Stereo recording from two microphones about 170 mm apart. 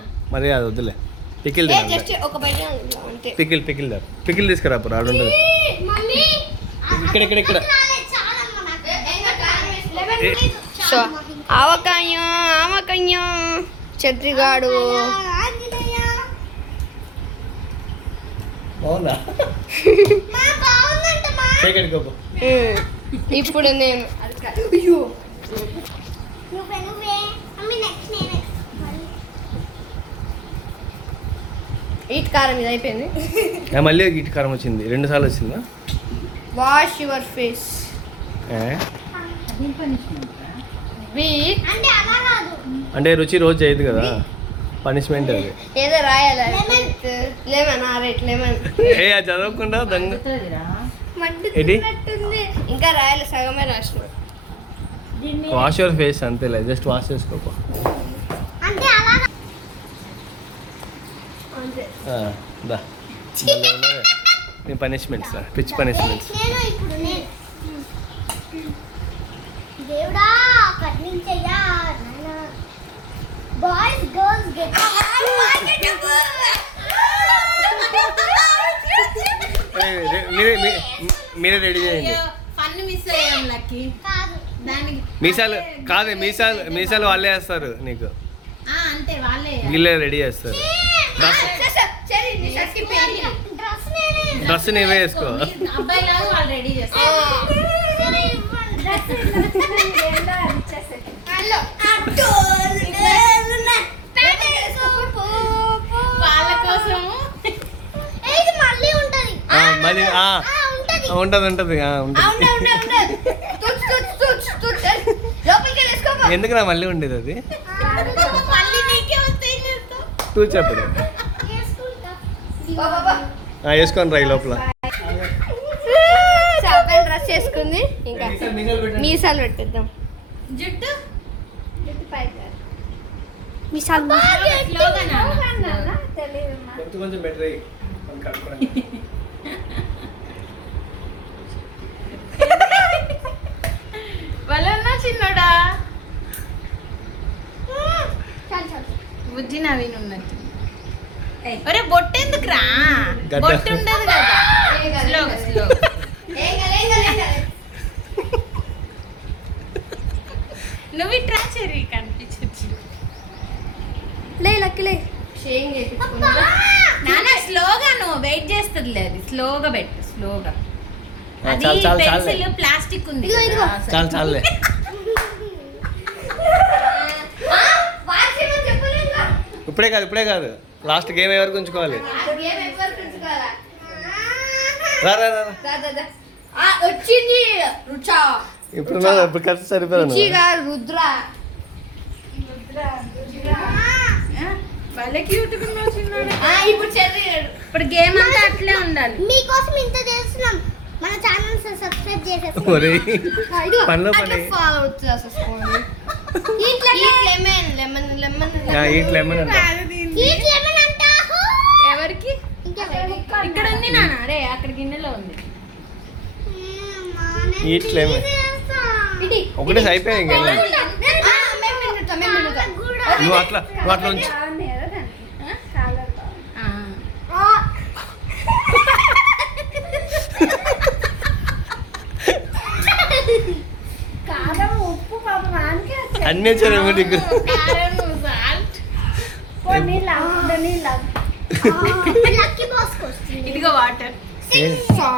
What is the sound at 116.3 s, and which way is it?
Speech, centre (ahead or behind).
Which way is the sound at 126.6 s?
15° left (ahead or behind).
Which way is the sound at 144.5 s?
5° right (ahead or behind).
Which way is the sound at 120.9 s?
55° left (ahead or behind).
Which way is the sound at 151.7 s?
Centre (ahead or behind).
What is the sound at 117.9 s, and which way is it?
Child singing, 50° left (ahead or behind).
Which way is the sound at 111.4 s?
5° left (ahead or behind).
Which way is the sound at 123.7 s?
Centre (ahead or behind).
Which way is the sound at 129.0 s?
35° right (ahead or behind).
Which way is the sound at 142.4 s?
Centre (ahead or behind).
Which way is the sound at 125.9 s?
Centre (ahead or behind).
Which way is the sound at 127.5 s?
15° right (ahead or behind).